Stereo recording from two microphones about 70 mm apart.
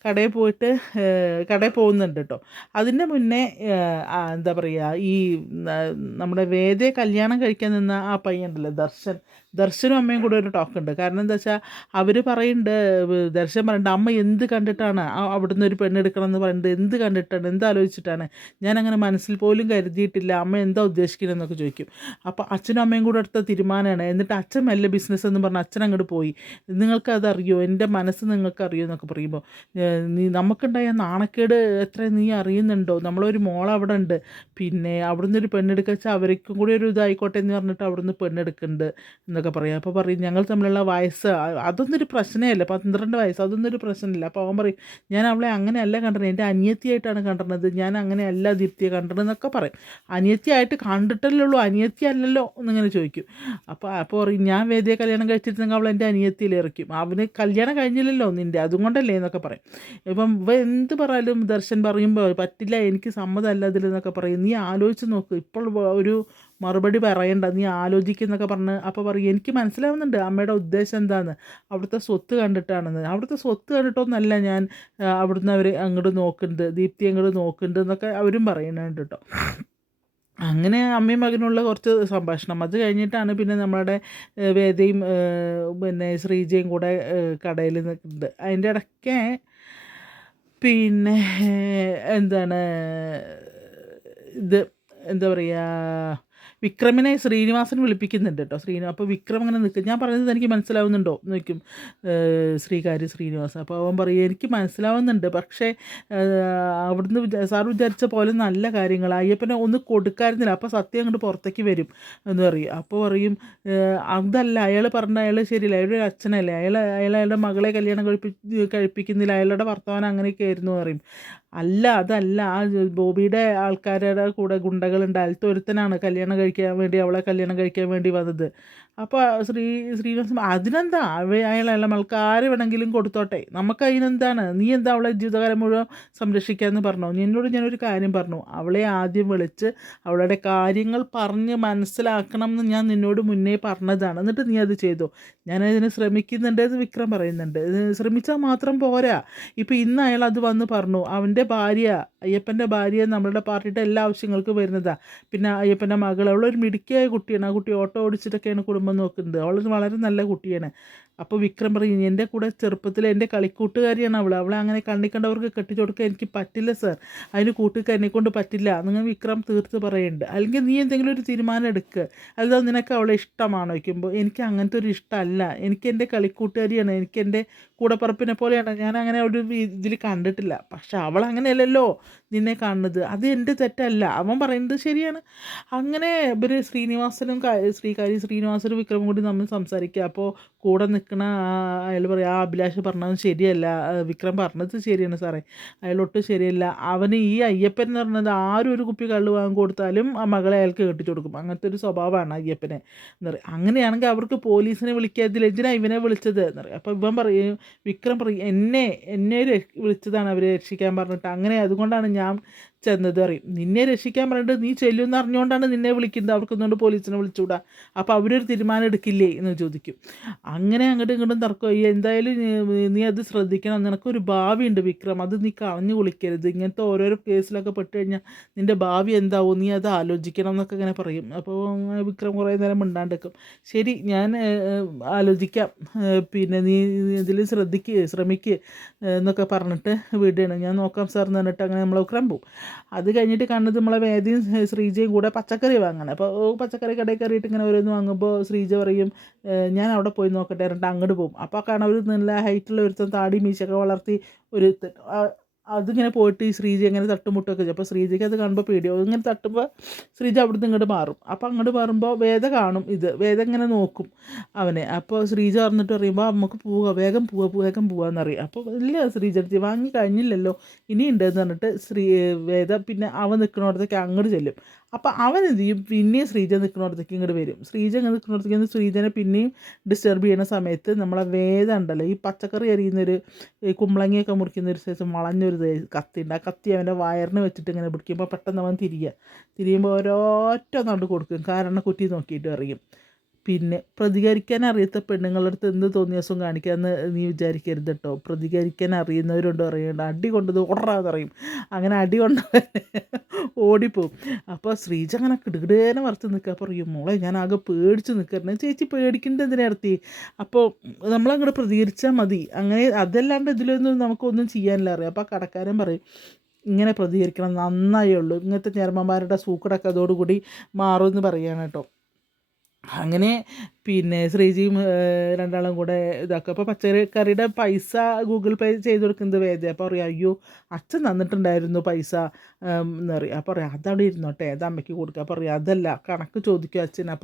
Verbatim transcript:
കടയിൽ പോയിട്ട് കടയിൽ പോകുന്നുണ്ട് കേട്ടോ. അതിൻ്റെ മുന്നേ എന്താ പറയുക, ഈ നമ്മുടെ വേദയെ കല്യാണം കഴിക്കാൻ നിന്ന ആ പയ്യനുണ്ടല്ലോ ദർശൻ, ദർശനും അമ്മയും കൂടെ ഒരു ടോക്കുണ്ട്. കാരണം എന്താ വെച്ചാൽ അവർ പറയുന്നുണ്ട്, ദർശൻ പറയുന്നുണ്ട്, അമ്മ എന്ത് കണ്ടിട്ടാണ് അവിടുന്ന് ഒരു പെണ്ണെടുക്കണം എന്ന് പറയുന്നത്, എന്ത് കണ്ടിട്ടാണ്, എന്താലോചിച്ചിട്ടാണ്, ഞാനങ്ങനെ മനസ്സിൽ പോലും കരുതിയിട്ടില്ല, അമ്മ എന്താ ഉദ്ദേശിക്കുന്നതെന്നൊക്കെ ചോദിക്കും. അപ്പോൾ അച്ഛനും അമ്മയും കൂടെ എടുത്ത തീരുമാനമാണ്. എന്നിട്ട് അച്ഛൻ മെല്ലെ ബിസിനസ് എന്ന് പറഞ്ഞാൽ അച്ഛൻ അങ്ങോട്ട് പോയി, നിങ്ങൾക്കതറിയോ, എൻ്റെ മനസ്സ് നിങ്ങൾക്കറിയോ എന്നൊക്കെ പറയുമ്പോൾ, നീ നമുക്കുണ്ടായ നാണക്കേട് എത്ര നീ അറിയുന്നുണ്ടോ, നമ്മളൊരു മോൾ അവിടെ ഉണ്ട്, പിന്നെ അവിടുന്ന് ഒരു പെണ്ണെടുക്കുക വെച്ചാൽ അവർക്കും കൂടി ഒരു ഇതായിക്കോട്ടെ എന്ന് പറഞ്ഞിട്ട് അവിടുന്ന് പെണ്ണെടുക്കുന്നുണ്ട് എന്നൊക്കെ പറയാം. അപ്പോൾ പറയും ഞങ്ങൾ തമ്മിലുള്ള വയസ്സ് അതൊന്നൊരു പ്രശ്നമല്ല, പന്ത്രണ്ട് വയസ്സ് അതൊന്നൊരു പ്രശ്നമില്ല. അപ്പോൾ അവൻ പറയും ഞാൻ അവളെ അങ്ങനെയല്ല കണ്ടത്, എൻ്റെ അനിയത്തിയായിട്ടാണ് കണ്ടത്, ഞാൻ അങ്ങനെയല്ല ദീപ്തിയെ കണ്ടതെന്നൊക്കെ പറയും. അനിയത്തിയായിട്ട് കണ്ടിട്ടല്ലേ ഉള്ളൂ, അനിയത്തി അല്ലല്ലോ എന്നിങ്ങനെ ചോദിക്കും. അപ്പോൾ അപ്പോൾ പറയും ഞാൻ വേദിയെ കല്യാണം കഴിച്ചിരുന്നെങ്കിൽ അവൾ എൻ്റെ അനിയത്തിയിൽ ഇറക്കും, അവന് കല്യാണം കഴിഞ്ഞില്ലല്ലോ നിൻ്റെ, അതുകൊണ്ടല്ലേ എന്നൊക്കെ പറയും. ഇപ്പം എന്ത് പറയാലും ദർശൻ പറയുമ്പോൾ പറ്റില്ല, എനിക്ക് സമ്മതമല്ല അതിലെന്നൊക്കെ പറയും. നീ ആലോചിച്ച് നോക്ക്, ഇപ്പോൾ ഒരു മറുപടി പറയണ്ട, നീ ആലോചിക്കുന്നൊക്കെ പറഞ്ഞ്. അപ്പോൾ പറയും എനിക്ക് മനസ്സിലാവുന്നുണ്ട് അമ്മയുടെ ഉദ്ദേശം എന്താണെന്ന്, അവിടുത്തെ സ്വത്ത് കണ്ടിട്ടാണെന്ന്. അവിടുത്തെ സ്വത്ത് കണ്ടിട്ടൊന്നല്ല ഞാൻ അവിടുന്ന് അവർ അങ്ങോട്ട് നോക്കുന്നുണ്ട്, ദീപ്തി അങ്ങോട്ട് നോക്കുന്നുണ്ട് എന്നൊക്കെ അവരും പറയുന്നുണ്ട് കേട്ടോ. അങ്ങനെ അമ്മയും മകനുള്ള കുറച്ച് സംഭാഷണം. അത് കഴിഞ്ഞിട്ടാണ് പിന്നെ നമ്മുടെ വേദയും പിന്നെ ശ്രീജയും കൂടെ കടയിൽ നിൽക്കുന്നുണ്ട്. അതിൻ്റെ ഇടയ്ക്ക് പിന്നെ എന്താണ് ഇത് എന്താ പറയുക, വിക്രമിനെ ശ്രീനിവാസൻ വിളിപ്പിക്കുന്നുണ്ട് കേട്ടോ. ശ്രീനി അപ്പോൾ വിക്രം അങ്ങനെ നിൽക്കും. ഞാൻ പറയുന്നത് എനിക്ക് മനസ്സിലാവുന്നുണ്ടോ എന്ന് ചോദിക്കും ശ്രീകാര്യ ശ്രീനിവാസൻ. അപ്പോൾ അവൻ പറയും എനിക്ക് മനസ്സിലാവുന്നുണ്ട്, പക്ഷേ അവിടുന്ന് സാർ വിചാരിച്ച പോലെ നല്ല കാര്യങ്ങൾ അയ്യപ്പനെ ഒന്ന് കൊടുക്കാറുന്നില്ല, അപ്പോൾ സത്യം അങ്ങോട്ട് പുറത്തേക്ക് വരും എന്ന് പറയും. അപ്പോൾ പറയും അതല്ല, അയാൾ പറഞ്ഞ അയാൾ ശരിയല്ല, അയാളുടെ അച്ഛനല്ലേ, അയാൾ അയാൾ അയാളുടെ മകളെ കല്യാണം കഴിപ്പി കഴിപ്പിക്കുന്നില്ല, അയാളുടെ വർത്തമാനം അങ്ങനെയൊക്കെ ആയിരുന്നു പറയും. അല്ല അതല്ല, ആ ബോബിയുടെ ആൾക്കാരുടെ കൂടെ ഗുണ്ടകളുണ്ട്, അതിലത്തെ ഒരുത്തനാണ് കല്യാണം കഴിക്കാൻ വേണ്ടി അവളെ കല്യാണം കഴിക്കാൻ വേണ്ടി വന്നത്. അപ്പോൾ ശ്രീ ശ്രീനിവാസൻ അതിനെന്താ, അയാൾ അയാളെ മകൾക്ക് ആര് വേണമെങ്കിലും കൊടുത്തോട്ടെ, നമുക്ക് അതിനെന്താണ്, നീ എന്താ അവളെ ജീവിതകാലം മുഴുവൻ സംരക്ഷിക്കാമെന്ന് പറഞ്ഞോ. എന്നോട് ഞാനൊരു കാര്യം പറഞ്ഞു, അവളെ ആദ്യം വിളിച്ച് അവളുടെ കാര്യങ്ങൾ പറഞ്ഞ് മനസ്സിലാക്കണം എന്ന് ഞാൻ നിന്നോട് മുന്നേ പറഞ്ഞതാണ്, എന്നിട്ട് നീ അത് ചെയ്തോ. ഞാനതിന് ശ്രമിക്കുന്നുണ്ട് എന്ന് വിക്രം പറയുന്നുണ്ട്. ശ്രമിച്ചാൽ മാത്രം പോരാ, ഇപ്പോൾ ഇന്ന് അയാൾ അത് വന്ന് പറഞ്ഞു, അവൻ്റെ ഭാര്യ അയ്യപ്പൻ്റെ ഭാര്യ നമ്മളുടെ പാർട്ടിയുടെ എല്ലാ ആവശ്യങ്ങൾക്കും വരുന്നതാണ്. പിന്നെ അയ്യപ്പൻ്റെ മകൾ അവളൊരു മിടുക്കിയായ കുട്ടിയാണ്, ആ കുട്ടി ഓട്ടോ ഓടിച്ചിട്ടൊക്കെയാണ് കുടുംബം നോക്കുന്നത്, അവൾ വളരെ നല്ല കുട്ടിയാണ്. അപ്പോൾ വിക്രം പറയും എൻ്റെ കൂടെ ചെറുപ്പത്തിൽ എൻ്റെ കളിക്കൂട്ടുകാരിയാണ് അവൾ, അവളെ അങ്ങനെ കണ്ണിക്കണ്ടവർക്ക് കെട്ടിച്ചു കൊടുക്കാൻ എനിക്ക് പറ്റില്ല സാർ, അതിന് കൂട്ടുകാരനെ കൊണ്ട് പറ്റില്ല നിങ്ങൾ വിക്രം തീർത്ത് പറയുന്നുണ്ട്. അല്ലെങ്കിൽ നീ എന്തെങ്കിലും ഒരു തീരുമാനം എടുക്കുക, അല്ലാതെ നിനക്ക് അവളെ ഇഷ്ടമാണോ വയ്ക്കുമ്പോൾ എനിക്ക് അങ്ങനത്തെ ഒരു ഇഷ്ടമല്ല, എനിക്ക് എൻ്റെ കളിക്കൂട്ടുകാരിയാണ്, എനിക്ക് എൻ്റെ കൂടപ്പറപ്പിനെ പോലെയാണ്, ഞാൻ അങ്ങനെ ഒരു ഇതിൽ കണ്ടിട്ടില്ല. പക്ഷെ അവൾ അങ്ങനെയല്ലല്ലോ നിന്നെ കാണുന്നത്, അത് എൻ്റെ തെറ്റല്ല. അവൻ പറയുന്നത് ശരിയാണ്, അങ്ങനെ ഇവര് ശ്രീനിവാസനും ക ശ്രീകാര്യ ശ്രീനിവാസനും വിക്രമും കൂടി തമ്മിൽ സംസാരിക്കുക. അപ്പോൾ കൂടെ നിൽക്കണ അയാൾ പറയും, ആ അഭിലാഷ് പറഞ്ഞത് ശരിയല്ല, വിക്രം പറഞ്ഞത് ശരിയാണ് സാറേ, അയാളൊട്ടും ശരിയല്ല. അവന് ഈ അയ്യപ്പൻ എന്ന് പറഞ്ഞത് ആരും ഒരു കുപ്പി കള്ള് വാങ്ങി കൊടുത്താലും ആ മകളെ അയാൾക്ക് കെട്ടിച്ചു കൊടുക്കും. അങ്ങനത്തെ ഒരു സ്വഭാവമാണ് അയ്യപ്പനെ എന്ന് പറയും. അങ്ങനെയാണെങ്കിൽ അവർക്ക് പോലീസിനെ വിളിക്കാതിൽ എന്തിനാ ഇവനെ വിളിച്ചത് എന്ന് പറയും. അപ്പോൾ ഇവൻ പറയും, വിക്രം പറയും, എന്നെ എന്നെ വിളിച്ചതാണ് അവരെ രക്ഷിക്കാൻ പറഞ്ഞിട്ട്, അങ്ങനെ അതുകൊണ്ടാണ് ഞാൻ ചെന്നത് അറിയും. നിന്നെ രക്ഷിക്കാൻ പറഞ്ഞിട്ട് നീ ചെല്ലുമെന്ന് അറിഞ്ഞുകൊണ്ടാണ് നിന്നെ വിളിക്കുന്നത്, അവർക്കൊന്നുകൊണ്ട് പോലീസിനെ വിളിച്ചുകൂടാ, അപ്പോൾ അവരൊരു തീരുമാനം എടുക്കില്ലേ എന്ന് ചോദിക്കും. അങ്ങനെ അങ്ങോട്ടും ഇങ്ങോട്ടും തർക്കമായി. എന്തായാലും നീ അത് ശ്രദ്ധിക്കണം, നിനക്കൊരു ഭാവിയുണ്ട് വിക്രം, അത് നീ കളഞ്ഞു കുളിക്കരുത്, ഇങ്ങനത്തെ ഓരോരോ കേസിലൊക്കെ പെട്ട് കഴിഞ്ഞാൽ നിൻ്റെ ഭാവി എന്താവും, നീ അത് ആലോചിക്കണം എന്നൊക്കെ ഇങ്ങനെ പറയും. അപ്പോൾ വിക്രം കുറേ നേരം മിണ്ടാണ്ടിരിക്കും. ശരി, ഞാൻ ആലോചിക്കാം, പിന്നെ നീ ഇതിൽ ശ്രദ്ധിക്കുക ശ്രമിക്കുക എന്നൊക്കെ പറഞ്ഞിട്ട് വിടുകയാണ്. ഞാൻ നോക്കാം സാർ എന്ന് പറഞ്ഞിട്ട് അങ്ങനെ നമ്മൾ വിക്രം പോവും. അത് കഴിഞ്ഞിട്ട് കണ്ടത് നമ്മളെ വേദിയും ശ്രീജയും കൂടെ പച്ചക്കറി വാങ്ങണം. അപ്പോൾ പച്ചക്കറി കടയിൽ കയറിയിട്ട് ഇങ്ങനെ ഓരോന്ന് വാങ്ങുമ്പോൾ ശ്രീജ പറയും, ഞാൻ അവിടെ പോയി നോക്കട്ടെ എന്നിട്ട് അങ്ങോട്ട് പോകും. അപ്പോൾ കാണാൻ ഒരു നല്ല ഹൈറ്റുള്ള ഒരുത്തൻ താടി മീശൊക്കെ വളർത്തി ഒരു അതിങ്ങനെ പോയിട്ട് ഈ ശ്രീജ ഇങ്ങനെ തട്ടുമുട്ടൊക്കെ ചെയ്യും. അപ്പോൾ ശ്രീജയ്ക്ക് അത് കാണുമ്പോൾ പേടിയാവും. ഇങ്ങനെ തട്ടുമ്പോൾ ശ്രീജ അവിടുന്ന് ഇങ്ങോട്ട് മാറും. അപ്പോൾ അങ്ങോട്ട് മാറുമ്പോൾ വേദ കാണും, ഇത് വേദ ഇങ്ങനെ നോക്കും അവനെ. അപ്പോൾ ശ്രീജ പറഞ്ഞിട്ട് പറയുമ്പോൾ നമുക്ക് പോവുക, വേഗം പോവുക വേഗം പോവാന്നറിയാം. അപ്പോൾ ഇല്ല ശ്രീജ അടുത്ത് വാങ്ങി കഴിഞ്ഞില്ലല്ലോ, ഇനിയുണ്ടെന്ന് പറഞ്ഞിട്ട് ശ്രീ വേദ പിന്നെ അവൻ നിൽക്കുന്നിടത്തേക്ക് അങ്ങോട്ട് ചെല്ലും. അപ്പോൾ അവൻ എന്ത് ചെയ്യും, പിന്നെയും ശ്രീജ നിൽക്കുന്നിടത്തേക്ക് ഇങ്ങോട്ട് വരും. ശ്രീജ ഇങ്ങനെ നിൽക്കുന്നിടത്തേക്ക് ശ്രീജനെ പിന്നെയും ഡിസ്റ്റർബ് ചെയ്യുന്ന സമയത്ത് നമ്മളെ വേദ ഉണ്ടല്ലോ, ഈ പച്ചക്കറി അരിയുന്നൊരു കുമ്പളങ്ങിയൊക്കെ മുറിക്കുന്നൊരു ശേഷം വളഞ്ഞൊരു കത്തി ഉണ്ട്. ആ കത്തി അവൻ്റെ വയറിന് വെച്ചിട്ട് ഇങ്ങനെ പിടിക്കുമ്പോൾ പെട്ടെന്ന് അവൻ തിരിയുക തിരിയുമ്പോൾ ഓരോറ്റ നണ്ട് കൊടുക്കും, കാരണം കുറ്റി നോക്കിയിട്ട് അറിയും. പിന്നെ പ്രതികരിക്കാൻ അറിയാത്ത പെണ്ണുങ്ങളുടെ അടുത്ത് എന്ത് തോന്നിയ ദിവസം കാണിക്കാമെന്ന് നീ വിചാരിക്കരുത് കേട്ടോ. പ്രതികരിക്കാൻ അറിയുന്നവരുണ്ട് അറിയേണ്ട, അടി കൊണ്ടത് ഓടാന്ന് പറയും. അങ്ങനെ അടി കൊണ്ട് ഓടിപ്പോവും. അപ്പോൾ ശ്രീജ അങ്ങനെ കിടുകിടേനെ വറുത്ത് നിൽക്കുക. പറയും, മോളെ ഞാൻ ആകെ പേടിച്ച് നിൽക്കരുത്. ചേച്ചി പേടിക്കേണ്ട എന്തിനടുത്തി, അപ്പോൾ നമ്മളങ്ങോട്ട് പ്രതികരിച്ചാൽ മതി, അങ്ങനെ അതല്ലാണ്ട് ഇതിലൊന്നും നമുക്കൊന്നും ചെയ്യാനില്ല അറിയാം. അപ്പോൾ ആ കടക്കാരൻ പറയും, ഇങ്ങനെ പ്രതികരിക്കണം നന്നായേ ഉള്ളൂ, ഇങ്ങനത്തെ ഞരമ്പന്മാരുടെ സൂക്കടൊക്കെ അതോടുകൂടി മാറുമെന്ന് പറയുകയാണ് കേട്ടോ. അങ്ങനെ പിന്നെ ശ്രീജിയും രണ്ടാളും കൂടെ ഇതാക്കും. അപ്പോൾ പച്ചക്കറിയുടെ പൈസ ഗൂഗിൾ പേ ചെയ്ത് കൊടുക്കുന്നത് വേദ. അപ്പോൾ പറയും, അയ്യോ അച്ഛൻ തന്നിട്ടുണ്ടായിരുന്നു പൈസ എന്ന് പറയും. അപ്പോൾ പറയാം, അതവിടെ ഇരുന്നോട്ടെ, അത് അമ്മയ്ക്ക് കൊടുക്കുക. അപ്പോൾ പറയാം, അതല്ല കണക്ക് ചോദിക്കുക അച്ഛൻ.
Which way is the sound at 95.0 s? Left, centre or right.
Centre.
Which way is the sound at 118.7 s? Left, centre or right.
Left.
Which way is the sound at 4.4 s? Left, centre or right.
Centre.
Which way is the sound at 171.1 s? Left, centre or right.
Left.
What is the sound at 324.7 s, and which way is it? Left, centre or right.
Speech, left.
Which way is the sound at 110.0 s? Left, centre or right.
Left.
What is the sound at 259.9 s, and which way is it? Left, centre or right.
Speech, left.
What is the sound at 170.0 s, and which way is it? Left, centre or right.
Speech, centre.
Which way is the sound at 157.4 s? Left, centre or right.
Left.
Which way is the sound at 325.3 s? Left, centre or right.
Left.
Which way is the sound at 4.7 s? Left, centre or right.
Centre.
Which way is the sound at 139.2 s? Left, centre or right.
Left.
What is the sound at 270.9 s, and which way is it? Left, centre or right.
Speech, left.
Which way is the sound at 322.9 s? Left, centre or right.
Right.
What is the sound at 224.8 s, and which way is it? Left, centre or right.
Speech, left.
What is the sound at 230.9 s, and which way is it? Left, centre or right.
Speech, centre.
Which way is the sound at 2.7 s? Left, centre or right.
Left.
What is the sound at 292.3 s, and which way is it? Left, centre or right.
Speech, left.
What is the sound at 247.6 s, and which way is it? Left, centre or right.
Speech, left.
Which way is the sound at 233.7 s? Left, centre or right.
Centre.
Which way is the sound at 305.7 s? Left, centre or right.
Left.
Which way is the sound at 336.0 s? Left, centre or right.
Left.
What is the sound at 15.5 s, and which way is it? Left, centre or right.
Speech, left.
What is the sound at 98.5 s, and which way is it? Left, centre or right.
Speech, left.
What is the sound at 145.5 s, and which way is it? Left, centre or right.
Speech, left.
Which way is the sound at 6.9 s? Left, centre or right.
Centre.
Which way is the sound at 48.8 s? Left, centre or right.
Left.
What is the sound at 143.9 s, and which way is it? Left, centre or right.
Speech, left.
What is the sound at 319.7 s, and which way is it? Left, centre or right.
Speech, left.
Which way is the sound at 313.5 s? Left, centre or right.
Left.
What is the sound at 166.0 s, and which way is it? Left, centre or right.
Speech, left.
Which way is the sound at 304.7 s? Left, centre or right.
Left.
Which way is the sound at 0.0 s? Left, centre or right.
Centre.